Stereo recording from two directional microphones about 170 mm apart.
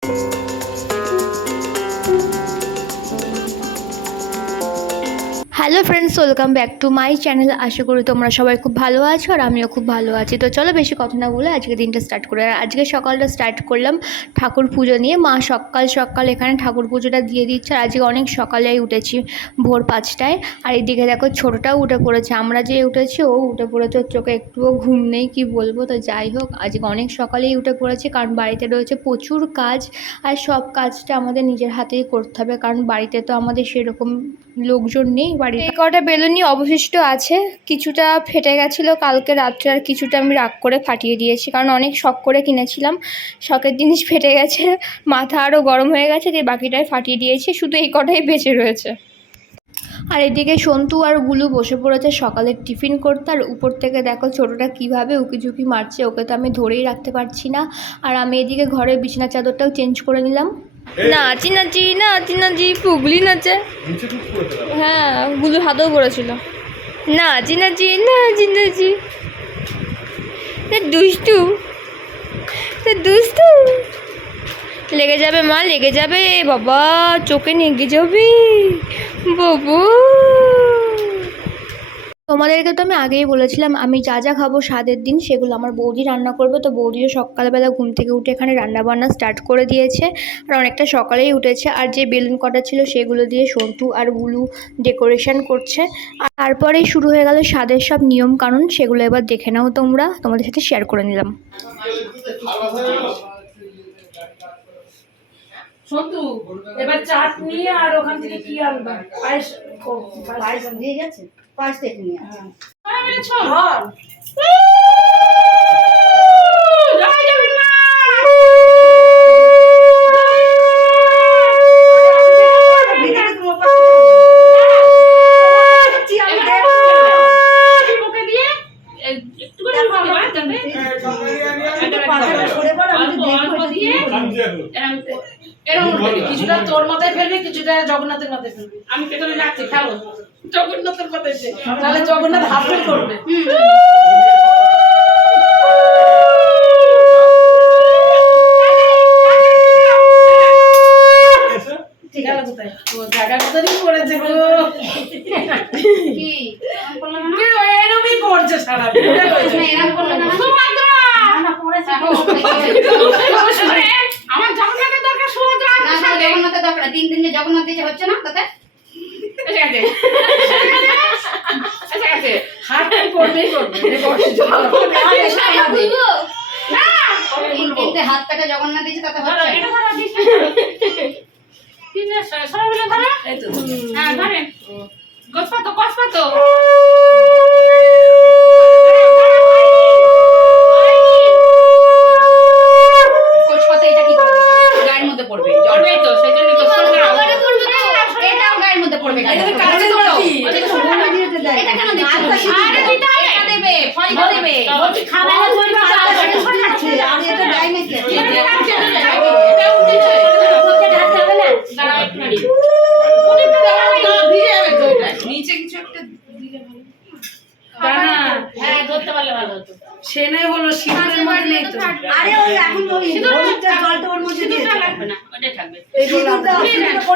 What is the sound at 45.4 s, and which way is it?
A woman's voice, 15° left (ahead or behind).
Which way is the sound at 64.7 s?
35° left (ahead or behind).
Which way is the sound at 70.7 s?
10° left (ahead or behind).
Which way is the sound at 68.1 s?
15° left (ahead or behind).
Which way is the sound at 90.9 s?
60° right (ahead or behind).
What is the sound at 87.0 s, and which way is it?
Speech, 50° right (ahead or behind).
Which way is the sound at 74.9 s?
10° left (ahead or behind).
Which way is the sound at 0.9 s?
Centre (ahead or behind).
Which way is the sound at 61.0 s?
10° left (ahead or behind).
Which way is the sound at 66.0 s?
15° left (ahead or behind).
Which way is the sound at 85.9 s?
35° right (ahead or behind).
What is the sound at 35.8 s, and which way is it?
Speech, 15° left (ahead or behind).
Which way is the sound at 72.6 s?
15° left (ahead or behind).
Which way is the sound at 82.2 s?
60° right (ahead or behind).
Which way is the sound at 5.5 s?
70° right (ahead or behind).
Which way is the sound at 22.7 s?
55° right (ahead or behind).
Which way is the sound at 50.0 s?
45° right (ahead or behind).